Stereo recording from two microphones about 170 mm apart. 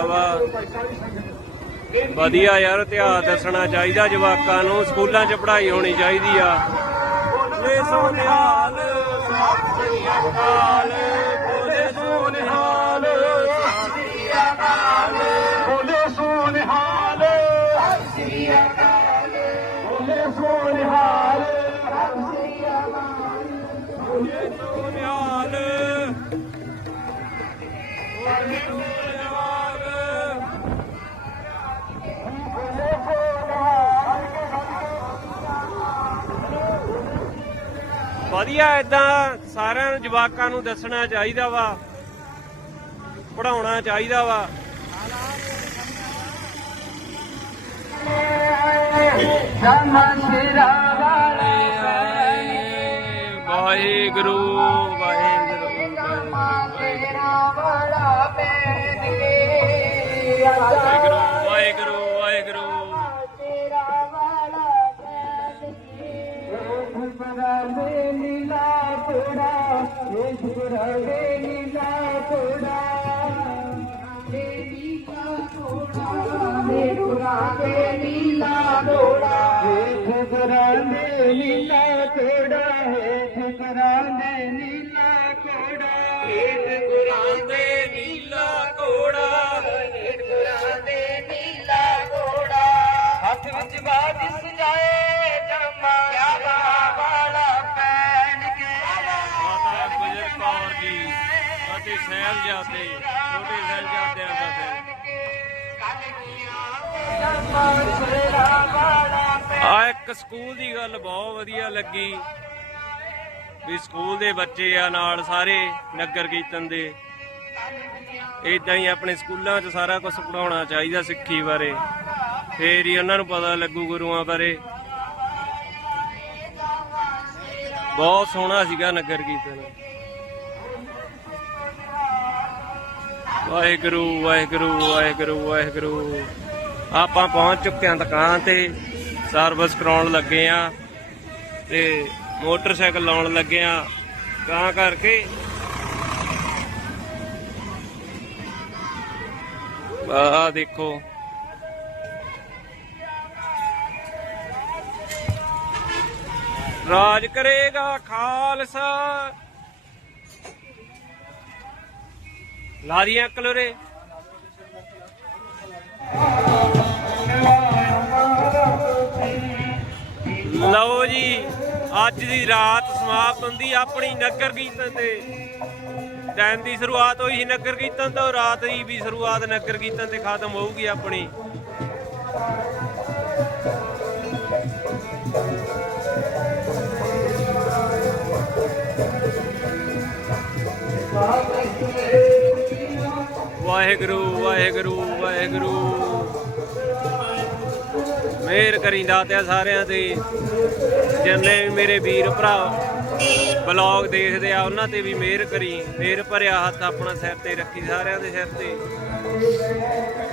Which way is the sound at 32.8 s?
10° left (ahead or behind).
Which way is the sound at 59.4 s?
30° left (ahead or behind).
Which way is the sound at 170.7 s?
Centre (ahead or behind).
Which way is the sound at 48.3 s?
20° left (ahead or behind).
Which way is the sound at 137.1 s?
15° left (ahead or behind).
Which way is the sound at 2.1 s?
Centre (ahead or behind).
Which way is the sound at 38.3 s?
Centre (ahead or behind).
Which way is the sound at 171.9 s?
Centre (ahead or behind).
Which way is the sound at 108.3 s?
35° left (ahead or behind).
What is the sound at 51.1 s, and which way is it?
Music, 10° left (ahead or behind).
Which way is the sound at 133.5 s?
Centre (ahead or behind).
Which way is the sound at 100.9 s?
60° left (ahead or behind).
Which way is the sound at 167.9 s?
45° left (ahead or behind).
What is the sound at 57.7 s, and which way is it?
Music, 25° left (ahead or behind).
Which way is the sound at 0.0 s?
15° right (ahead or behind).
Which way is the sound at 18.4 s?
60° right (ahead or behind).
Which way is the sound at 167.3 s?
55° left (ahead or behind).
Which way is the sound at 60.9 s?
10° left (ahead or behind).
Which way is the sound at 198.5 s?
Centre (ahead or behind).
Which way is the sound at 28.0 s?
65° left (ahead or behind).